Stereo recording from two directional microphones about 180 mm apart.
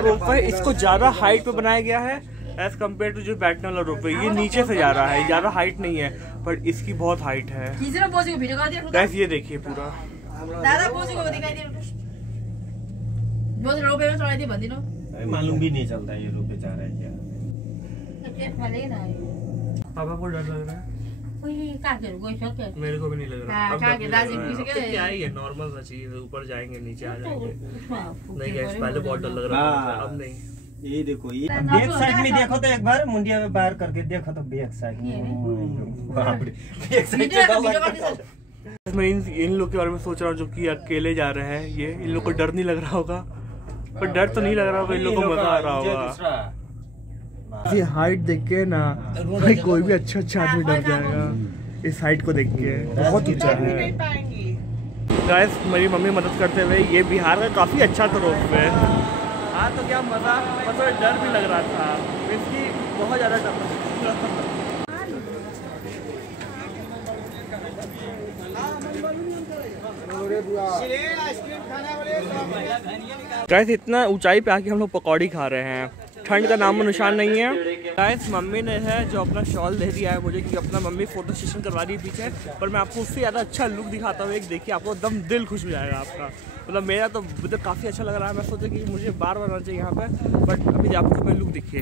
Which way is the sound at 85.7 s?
25° right (ahead or behind).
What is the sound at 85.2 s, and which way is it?
Speech, 10° right (ahead or behind).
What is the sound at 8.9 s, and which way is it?
A man's voice, centre (ahead or behind).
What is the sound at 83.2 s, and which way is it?
Speech, 15° right (ahead or behind).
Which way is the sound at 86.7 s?
15° right (ahead or behind).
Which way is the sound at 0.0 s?
15° right (ahead or behind).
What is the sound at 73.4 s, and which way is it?
Speech, 5° right (ahead or behind).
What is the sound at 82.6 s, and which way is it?
Speech, 30° right (ahead or behind).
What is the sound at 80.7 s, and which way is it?
Speech, 30° right (ahead or behind).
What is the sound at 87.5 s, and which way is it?
Speech, 25° right (ahead or behind).